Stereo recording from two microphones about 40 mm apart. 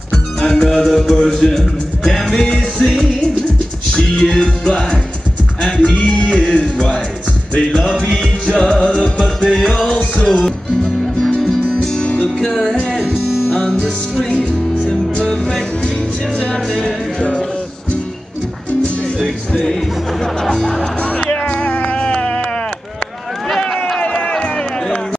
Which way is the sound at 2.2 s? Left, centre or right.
Left.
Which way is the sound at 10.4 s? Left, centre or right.
Centre.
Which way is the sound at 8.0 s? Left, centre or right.
Left.